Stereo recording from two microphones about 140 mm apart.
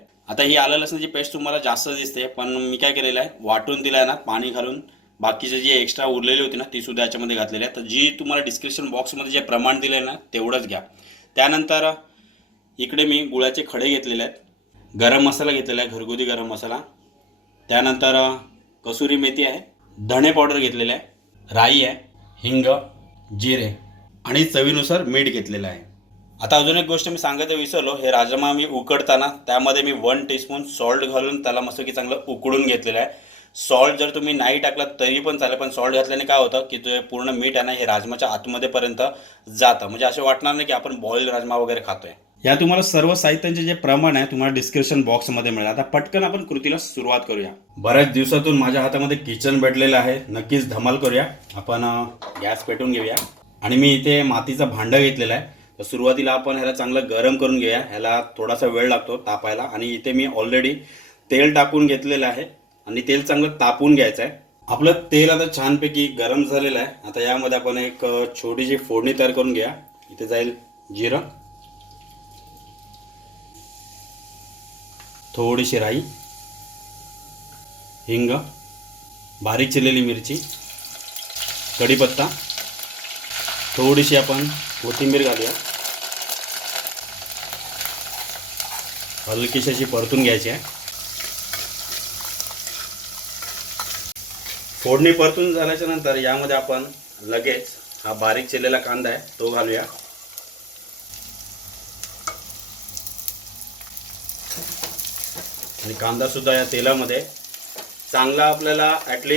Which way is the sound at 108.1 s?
90° right.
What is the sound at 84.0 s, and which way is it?
A man's voice, 55° right (ahead or behind).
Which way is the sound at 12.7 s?
50° left (ahead or behind).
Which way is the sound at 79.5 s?
55° right (ahead or behind).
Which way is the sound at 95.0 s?
75° right (ahead or behind).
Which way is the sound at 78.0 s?
60° right (ahead or behind).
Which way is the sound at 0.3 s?
60° left (ahead or behind).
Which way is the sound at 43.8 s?
90° left.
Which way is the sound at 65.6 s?
60° right (ahead or behind).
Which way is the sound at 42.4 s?
90° left.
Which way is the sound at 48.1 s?
90° right.